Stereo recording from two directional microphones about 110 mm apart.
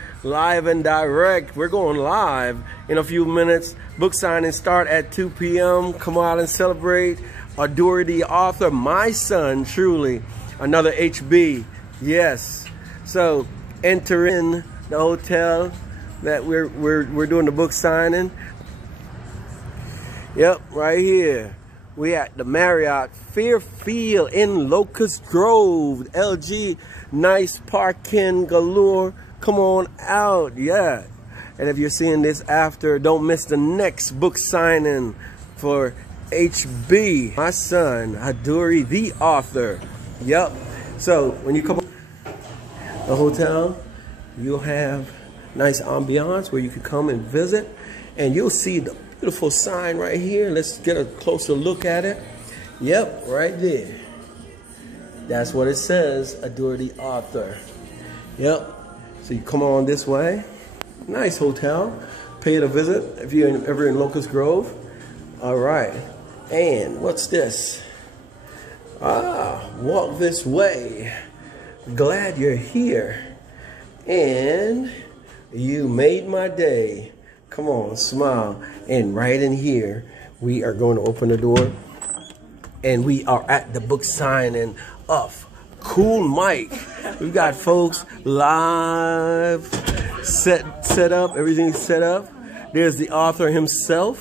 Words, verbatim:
Live and direct. We're going live in a few minutes. Book signings start at two P M Come out and celebrate. Adore the author, my son, truly. Another H B. Yes. So enter in the hotel that we're we're we're doing the book signing. Yep, right here. We at the Marriott Fairfield in Locust Grove. L G, nice parking galore. Come on out, yeah. And if you're seeing this after, don't miss the next book signing for H B, my son, Adore the author. Yep. So when you come to the hotel, you'll have nice ambiance where you can come and visit, and you'll see the beautiful sign right here. Let's get a closer look at it. Yep, right there. That's what it says, Adore the author. Yep. So you come on this way. Nice hotel. Pay it a visit if you're in, ever in Locust Grove. All right. And what's this? Ah, walk this way. Glad you're here. And you made my day. Come on, smile. And right in here, we are going to open the door. And we are at the book signing of Cool Mike. We've got folks live, set, set up, everything's set up. There's the author himself.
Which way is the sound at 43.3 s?
40° left (ahead or behind).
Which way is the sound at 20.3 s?
20° left (ahead or behind).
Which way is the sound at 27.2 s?
15° left (ahead or behind).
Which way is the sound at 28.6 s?
20° left (ahead or behind).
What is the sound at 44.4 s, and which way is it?
Speech, 20° left (ahead or behind).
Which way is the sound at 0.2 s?
20° left (ahead or behind).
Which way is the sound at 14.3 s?
30° left (ahead or behind).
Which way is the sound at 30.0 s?
20° left (ahead or behind).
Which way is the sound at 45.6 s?
40° left (ahead or behind).